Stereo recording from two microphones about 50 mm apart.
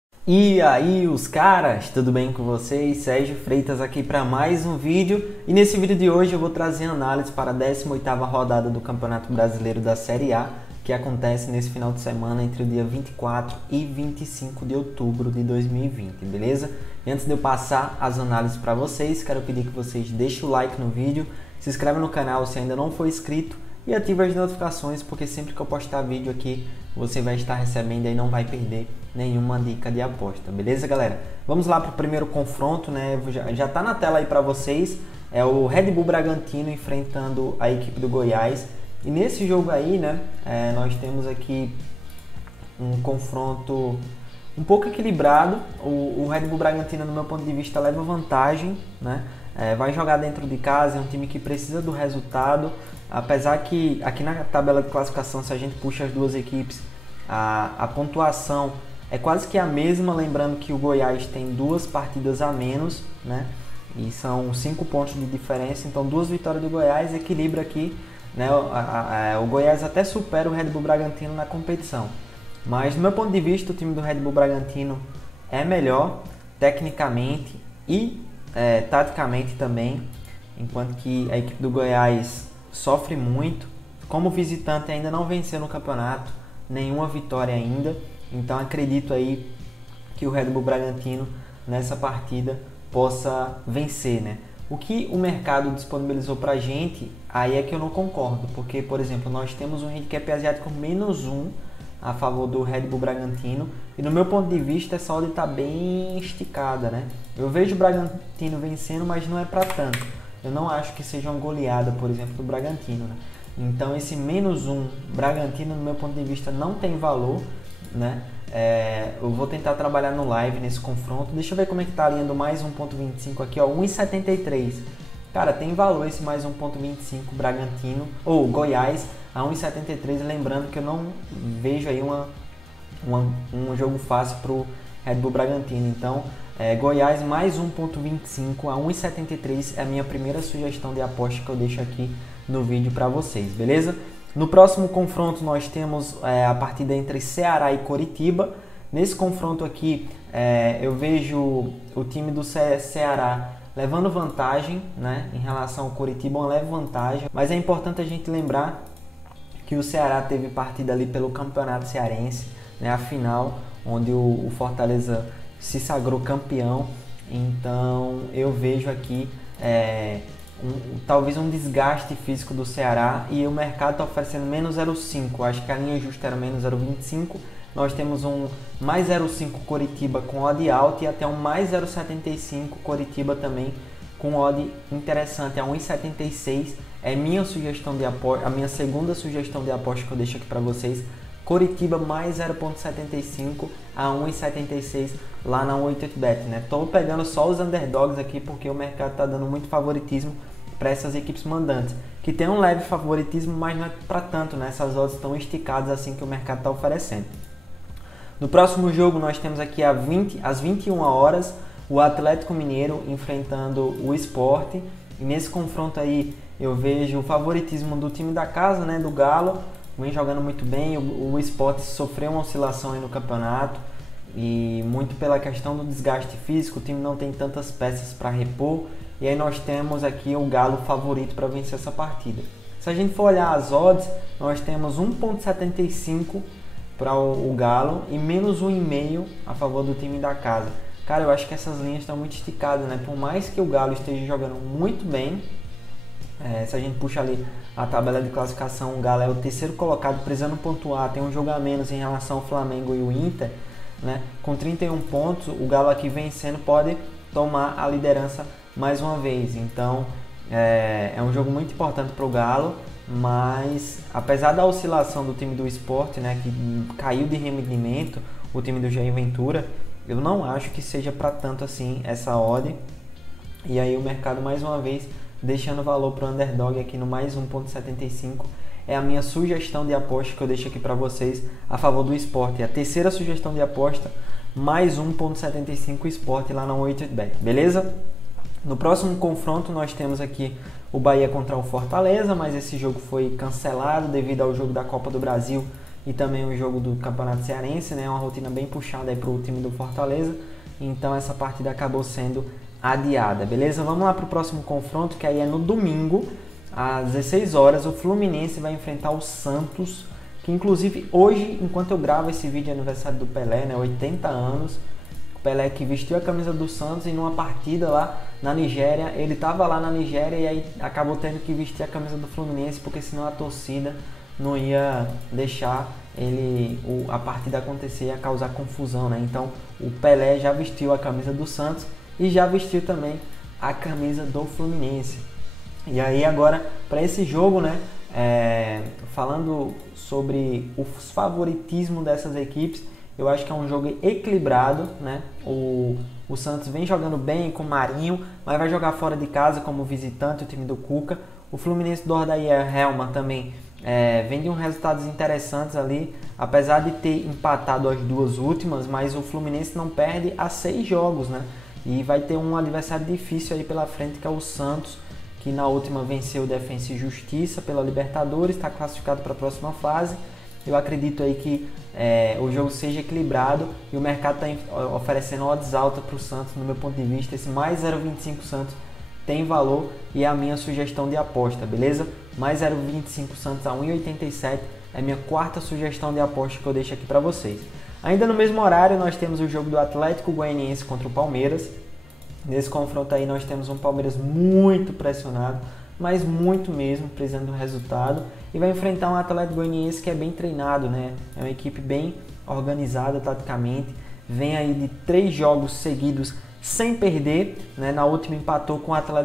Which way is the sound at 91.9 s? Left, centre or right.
Centre.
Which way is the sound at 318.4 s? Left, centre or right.
Centre.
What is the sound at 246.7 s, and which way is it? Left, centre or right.
Speech, centre.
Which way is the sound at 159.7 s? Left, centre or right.
Centre.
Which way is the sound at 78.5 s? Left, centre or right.
Centre.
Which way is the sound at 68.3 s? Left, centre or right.
Centre.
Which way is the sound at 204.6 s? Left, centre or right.
Centre.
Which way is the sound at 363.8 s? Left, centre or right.
Centre.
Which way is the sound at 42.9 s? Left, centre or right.
Centre.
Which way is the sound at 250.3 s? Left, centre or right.
Centre.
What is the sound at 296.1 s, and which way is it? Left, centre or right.
Speech, centre.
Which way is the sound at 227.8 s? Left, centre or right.
Centre.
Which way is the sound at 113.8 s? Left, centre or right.
Centre.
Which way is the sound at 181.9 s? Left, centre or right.
Centre.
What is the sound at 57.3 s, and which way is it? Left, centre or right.
Speech, centre.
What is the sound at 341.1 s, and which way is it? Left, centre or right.
Speech, centre.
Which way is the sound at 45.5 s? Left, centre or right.
Centre.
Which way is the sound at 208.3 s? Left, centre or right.
Centre.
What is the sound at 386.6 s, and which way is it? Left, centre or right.
Speech, centre.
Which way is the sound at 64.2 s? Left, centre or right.
Centre.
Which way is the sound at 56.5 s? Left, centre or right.
Left.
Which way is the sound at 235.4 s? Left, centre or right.
Centre.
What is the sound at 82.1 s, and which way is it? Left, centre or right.
Speech, centre.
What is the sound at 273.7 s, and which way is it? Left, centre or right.
Speech, centre.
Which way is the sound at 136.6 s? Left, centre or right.
Centre.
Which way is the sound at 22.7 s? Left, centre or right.
Centre.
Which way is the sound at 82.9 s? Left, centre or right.
Centre.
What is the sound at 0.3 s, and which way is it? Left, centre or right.
Speech, centre.